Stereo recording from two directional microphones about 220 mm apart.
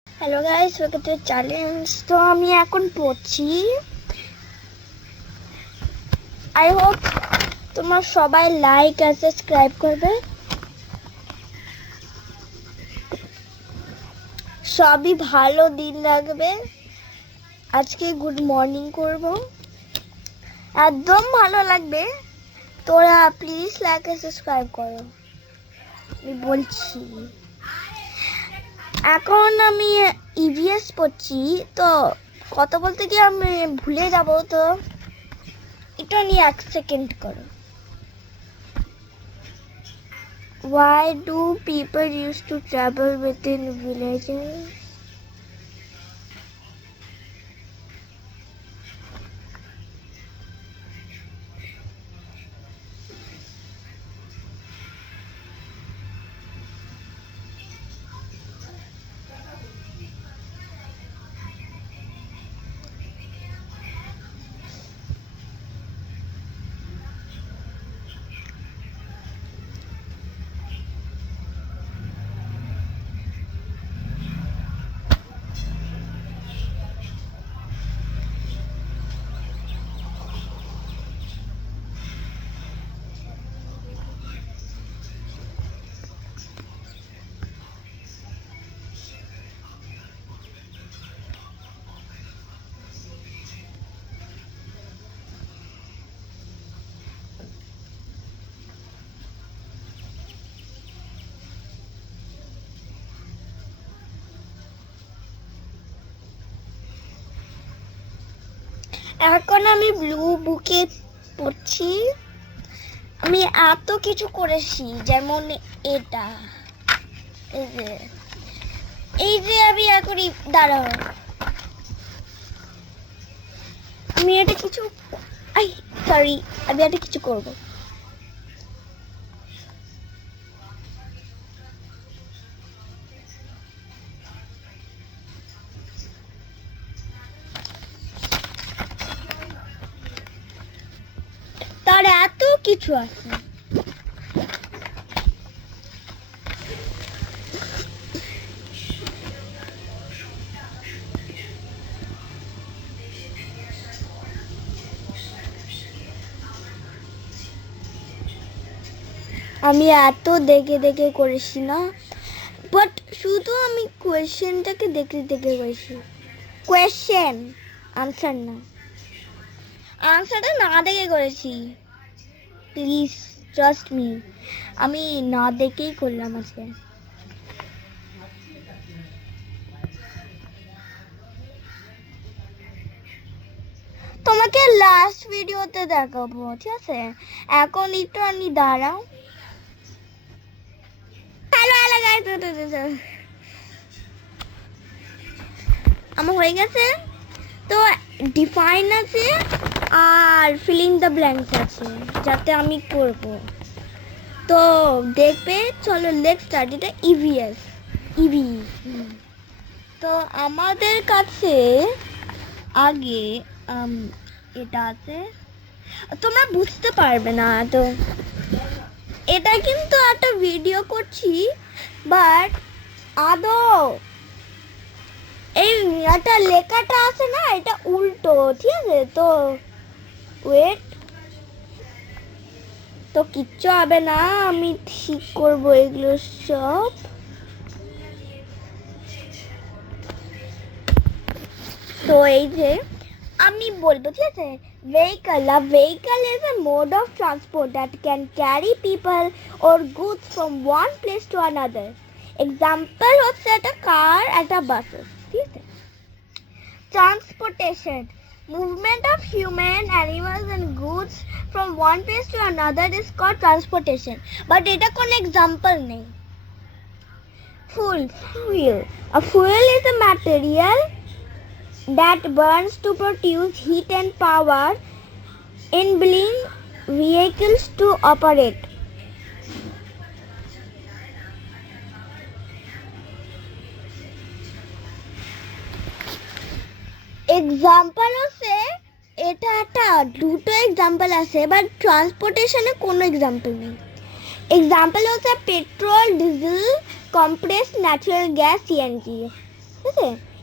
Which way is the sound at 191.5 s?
25° left (ahead or behind).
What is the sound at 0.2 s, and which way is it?
Speech, 20° left (ahead or behind).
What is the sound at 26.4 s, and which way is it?
A child's voice, 15° left (ahead or behind).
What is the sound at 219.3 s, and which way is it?
A child's voice, 25° left (ahead or behind).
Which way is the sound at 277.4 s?
15° left (ahead or behind).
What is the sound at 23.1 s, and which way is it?
A child's voice, 15° left (ahead or behind).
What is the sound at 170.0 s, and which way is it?
A child's voice, 25° left (ahead or behind).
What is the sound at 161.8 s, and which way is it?
A child's voice, 20° left (ahead or behind).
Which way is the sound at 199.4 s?
15° left (ahead or behind).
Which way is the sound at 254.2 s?
15° left (ahead or behind).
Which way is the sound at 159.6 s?
20° left (ahead or behind).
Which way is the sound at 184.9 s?
15° left (ahead or behind).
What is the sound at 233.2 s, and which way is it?
A child's voice, 15° left (ahead or behind).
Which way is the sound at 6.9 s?
Centre (ahead or behind).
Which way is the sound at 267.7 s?
10° left (ahead or behind).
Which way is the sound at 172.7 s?
25° left (ahead or behind).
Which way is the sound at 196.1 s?
25° left (ahead or behind).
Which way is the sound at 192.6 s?
40° left (ahead or behind).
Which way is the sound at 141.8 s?
25° left (ahead or behind).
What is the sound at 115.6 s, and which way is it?
A woman's voice, 20° left (ahead or behind).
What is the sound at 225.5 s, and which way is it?
A child's voice, 25° left (ahead or behind).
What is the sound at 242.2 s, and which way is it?
A woman's voice, 25° left (ahead or behind).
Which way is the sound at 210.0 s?
25° left (ahead or behind).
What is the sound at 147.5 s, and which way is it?
Music, 25° left (ahead or behind).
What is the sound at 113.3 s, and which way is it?
Speech, 15° left (ahead or behind).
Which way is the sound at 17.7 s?
20° left (ahead or behind).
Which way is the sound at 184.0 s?
15° left (ahead or behind).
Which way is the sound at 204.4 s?
25° left (ahead or behind).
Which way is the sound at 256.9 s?
15° left (ahead or behind).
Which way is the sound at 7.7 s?
20° left (ahead or behind).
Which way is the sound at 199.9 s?
25° left (ahead or behind).